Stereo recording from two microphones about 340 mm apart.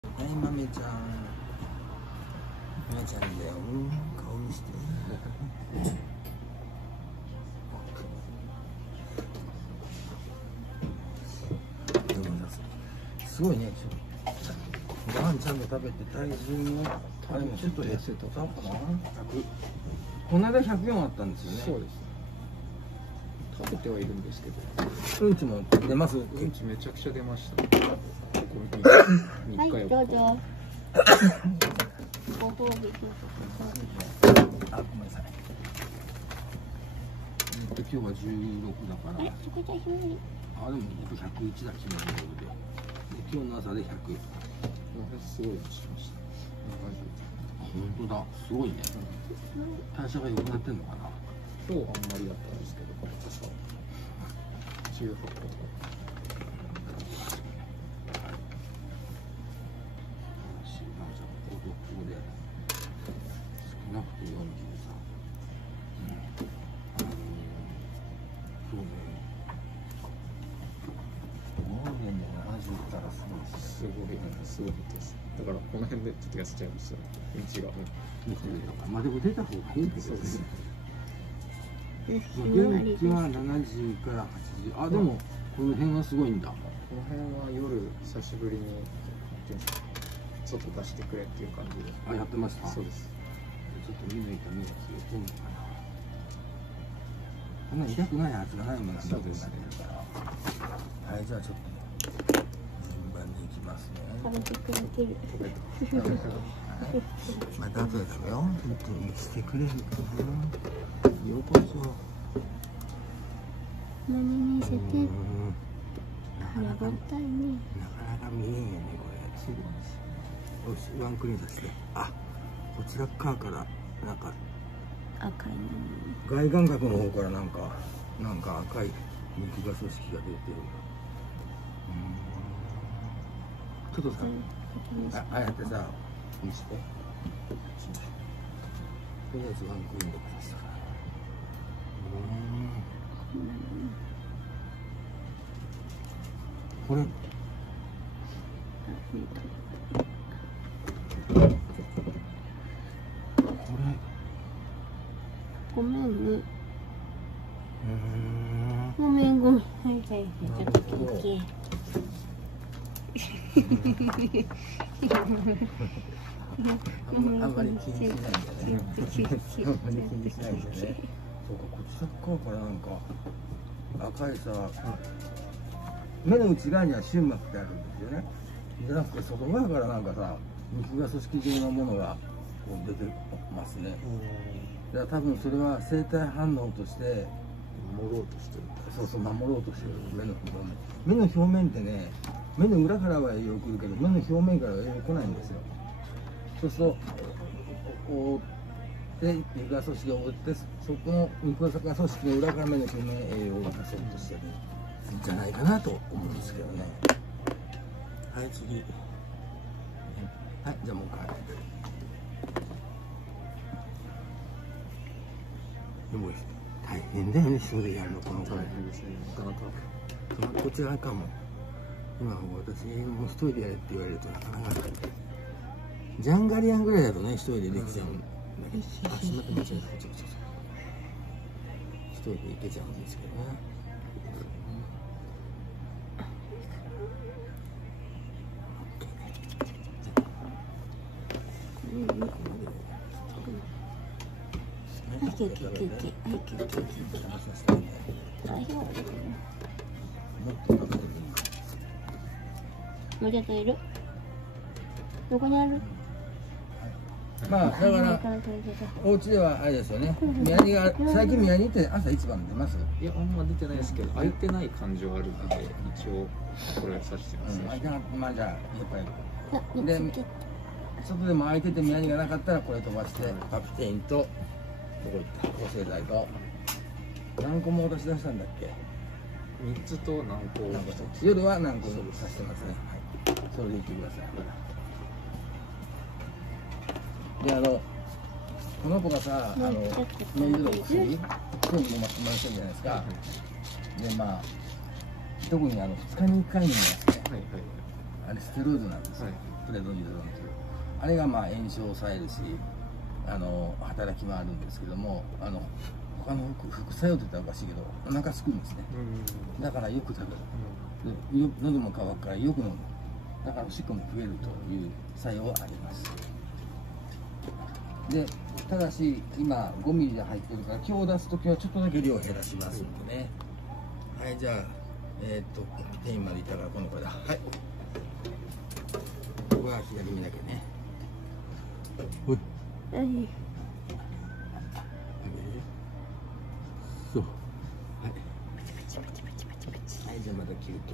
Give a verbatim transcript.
はい豆ちゃん、豆ちゃんだよ。顔見して。すごいね。ご飯ちゃんと食べて体重もちょっと痩せたかな。この間ひゃくよんあったんですよね。そうです。食べてはいるんですけど。うんちも出ます。うんちめちゃくちゃ出ました。はい、どうぞ。ご褒美。あ、ごめんなさい。えっと今日はじゅうろくだから。あ、そこじゃ広い。あ、でも僕ひゃくいちだ昨日の夜で。今日の朝でひゃく。すごいしました。本当だ、すごいね。代謝が良くなってんのかな。今日あんまりだったんですけど、朝じゅうはちこ。少なくてよんじゅうさん。あのそうね。ゴールデンでななじゅういったらすごいです。すごいね、すごいです。だからこの辺でちょっと痩せちゃいました。道が。まあでも出た方がいいですよね。現地はななじゅうからはちじゅう。あ、でもこの辺はすごいんだ。この辺は夜久しぶりに外出してくれっていう感じで。あ、やってました。そうです。ちょっと目の痛みが強いのかな。こんな痛くないはずがないもんなんだ。そうですね。はい、じゃあちょっと順番にいきますね。食べてくれてる。食べた。また後で食べよう。ちょっと見せてくれるかな。ようこそ。何見せて。なかなか見たいね。なかなか見えんよねこれ。よし、ワンクリーンさせて。あ、こちら側からなんか赤いの。外眼角の方からなんかなんか赤い肉が組織が出てる。ちょっとさ、ああやってさ、見して。とりあえずワンクリーンでください。これ。これ。ごめんね。ごめんごめん。はいはいはい。ちょっと休憩。あんまり気にしないでね。あんまり気にしないでね。 そうか、こっちサッカーからなんか赤いさ、うん、目の内側には瞬膜ってあるんですよね。じゃなくて外側からなんかさ、肉が組織状のものがこう出てますね。いや多分それは生体反応として守ろうとしてる。そうそう、守ろうとしてる。目の表面、目の表面ってね、目の裏からは栄養来るけど目の表面からは栄養来ないんですよ。そうすると覆って肉が組織を覆って、そこの肉が組織の裏から目の表面へ栄養を出そうとしてるんじゃないかなと思うんですけどね。はい、次。はい、じゃあもう一回。でも大変だよね、一人でやるの、この子。大変ですね、なかなか。こっち側かも。今私も一人でやれって言われるとなかなか。ジャンガリアンぐらいだとね、一人でできちゃうんだけど。あ、すみません、間違えた、こっちこっち。一人でいけちゃうんですけどね。休憩休憩休憩はい休憩休憩大丈夫もうちょっといるどこにある。まあだからお家ではあれですよね、宮城が最近宮城って朝一番出ます。いやあんま出てないですけど、空いてない感じはあるので一応これさしてます。まあじゃあやっぱりで外でも空いてて宮城がなかったらこれ飛ばしてパプテインとここ行った抗生剤と何個も私出したんだっけ。みっつと何個。夜は何個させてますね。はい、それでいってください。であのこの子がさあのメイドの薬そういうのもらってるじゃないですか。でまあ特にあのふつかにいっかいのやつね、あれステロイドなんですよ、プレドニドロンっていう。あれがまあ炎症を抑えるしあの働きもあるんですけども、あの他の副作用って言ったらおかしいけどお腹すくんですね。だからよく食べる。で喉も渇くからよく飲む。だからおしっこも増えるという作用はあります。でただし今ごミリで入ってるから今日出す時はちょっとだけ量を減らしますんでね。はい、じゃあえー、っと定員までいったからこの子だ。はい、ここは左目だけね。ほい。はい。そう。はい。はい、じゃあまた休憩。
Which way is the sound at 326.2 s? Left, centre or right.
Centre.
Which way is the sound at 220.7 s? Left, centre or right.
Centre.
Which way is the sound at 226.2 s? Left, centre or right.
Centre.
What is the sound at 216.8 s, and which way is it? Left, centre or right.
A man's voice, centre.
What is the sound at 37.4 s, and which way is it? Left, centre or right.
Mechanisms, centre.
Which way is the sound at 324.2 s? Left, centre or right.
Centre.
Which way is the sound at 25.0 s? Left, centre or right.
Centre.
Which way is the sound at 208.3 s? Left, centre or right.
Centre.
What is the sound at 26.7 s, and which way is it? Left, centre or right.
Speech, centre.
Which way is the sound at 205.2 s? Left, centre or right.
Centre.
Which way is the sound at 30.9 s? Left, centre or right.
Centre.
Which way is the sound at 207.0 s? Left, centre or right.
Centre.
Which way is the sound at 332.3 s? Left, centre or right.
Centre.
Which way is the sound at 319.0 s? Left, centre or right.
Centre.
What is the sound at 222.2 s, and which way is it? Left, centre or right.
A man's voice, centre.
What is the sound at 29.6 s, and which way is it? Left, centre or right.
Speech, right.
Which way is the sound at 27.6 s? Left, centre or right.
Centre.